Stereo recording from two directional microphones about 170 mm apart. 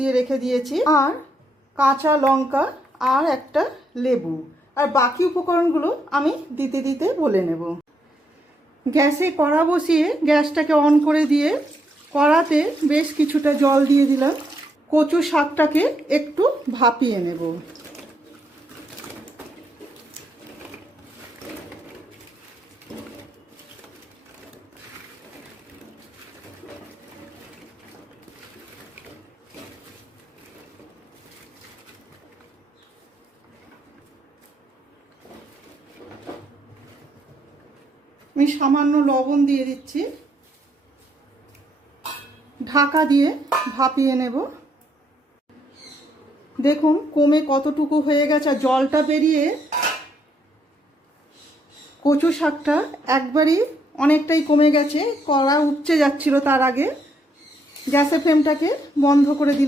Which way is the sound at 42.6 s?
20° right (ahead or behind).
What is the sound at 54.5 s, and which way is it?
A woman's voice, 35° left (ahead or behind).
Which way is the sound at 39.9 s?
55° right (ahead or behind).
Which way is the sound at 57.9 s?
15° left (ahead or behind).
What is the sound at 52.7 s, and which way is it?
Speech, 15° right (ahead or behind).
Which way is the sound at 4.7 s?
15° left (ahead or behind).